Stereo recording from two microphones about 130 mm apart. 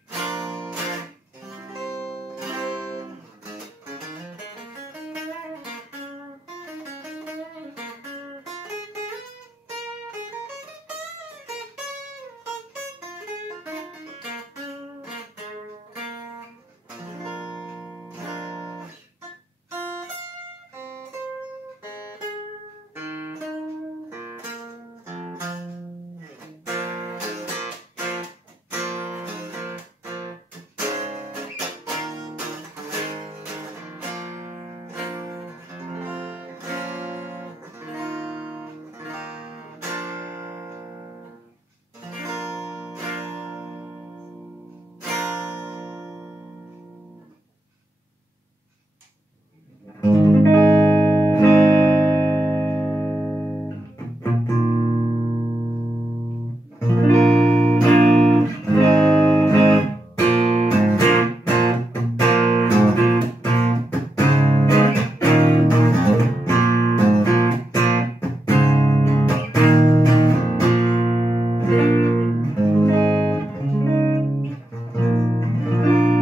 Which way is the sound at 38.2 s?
15° right (ahead or behind).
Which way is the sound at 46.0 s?
Centre (ahead or behind).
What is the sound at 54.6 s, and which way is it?
Music, 40° right (ahead or behind).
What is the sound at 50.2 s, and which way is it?
Music, 20° left (ahead or behind).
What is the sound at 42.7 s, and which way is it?
Music, 20° right (ahead or behind).